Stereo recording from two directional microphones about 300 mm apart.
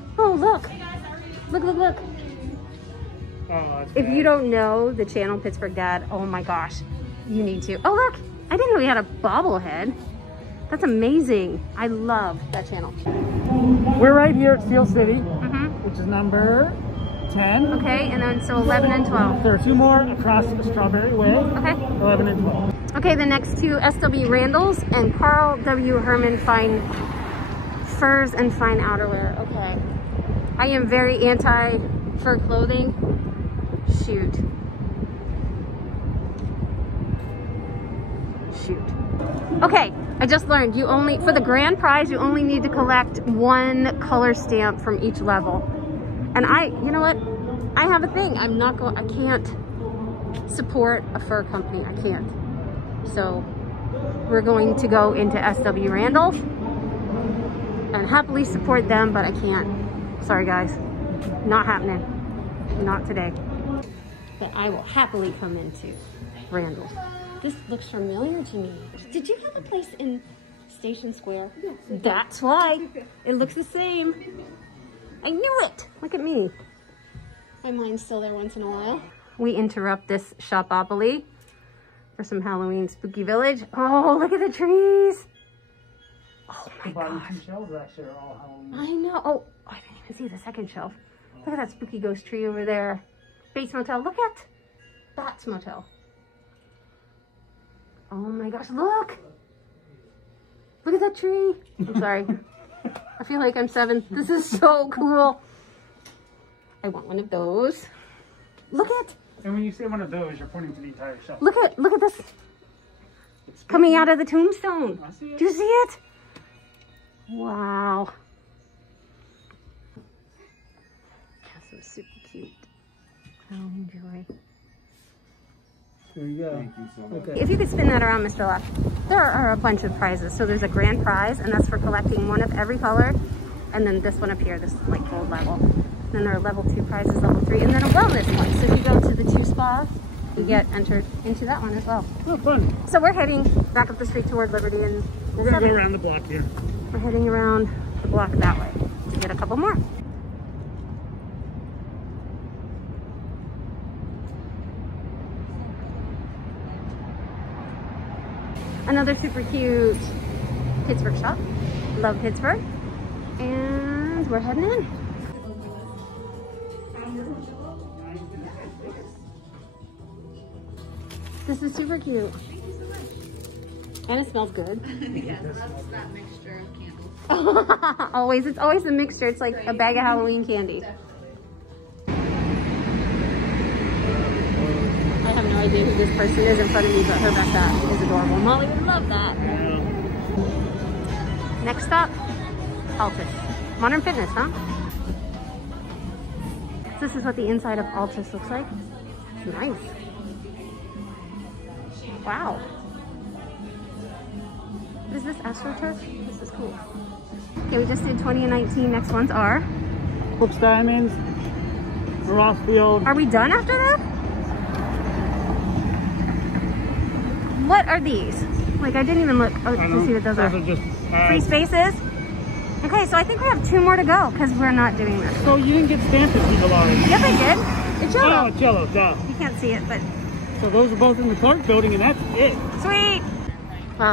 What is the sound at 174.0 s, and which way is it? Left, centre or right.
A woman's voice, centre.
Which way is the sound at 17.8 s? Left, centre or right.
Centre.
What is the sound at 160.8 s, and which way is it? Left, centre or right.
A woman's voice, centre.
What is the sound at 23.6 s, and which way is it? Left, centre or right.
Speech, centre.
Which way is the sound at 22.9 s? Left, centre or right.
Centre.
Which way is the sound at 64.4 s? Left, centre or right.
Centre.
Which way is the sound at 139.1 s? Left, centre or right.
Centre.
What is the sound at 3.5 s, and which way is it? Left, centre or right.
Speech, left.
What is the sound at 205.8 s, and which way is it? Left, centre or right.
A woman's voice, centre.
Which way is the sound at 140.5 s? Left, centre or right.
Centre.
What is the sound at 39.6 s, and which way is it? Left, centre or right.
A woman's voice, centre.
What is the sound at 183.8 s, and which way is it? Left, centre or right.
Vehicle, right.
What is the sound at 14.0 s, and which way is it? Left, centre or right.
A woman's voice, centre.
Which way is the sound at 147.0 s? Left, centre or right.
Centre.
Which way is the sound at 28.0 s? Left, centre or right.
Centre.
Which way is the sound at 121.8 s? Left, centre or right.
Centre.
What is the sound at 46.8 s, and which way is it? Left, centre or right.
Music, centre.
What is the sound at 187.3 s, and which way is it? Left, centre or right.
Vehicle, centre.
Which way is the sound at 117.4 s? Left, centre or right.
Centre.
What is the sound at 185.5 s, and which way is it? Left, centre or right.
Speech, right.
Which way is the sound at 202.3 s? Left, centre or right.
Centre.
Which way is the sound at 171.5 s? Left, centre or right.
Centre.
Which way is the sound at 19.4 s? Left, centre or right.
Centre.